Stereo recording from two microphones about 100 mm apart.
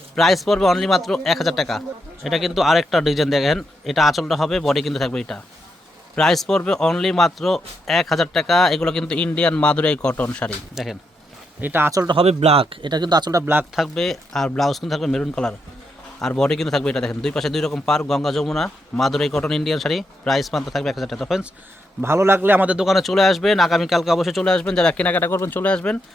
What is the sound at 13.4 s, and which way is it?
Speech, 20° right (ahead or behind).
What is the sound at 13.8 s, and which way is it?
A man's voice, 5° left (ahead or behind).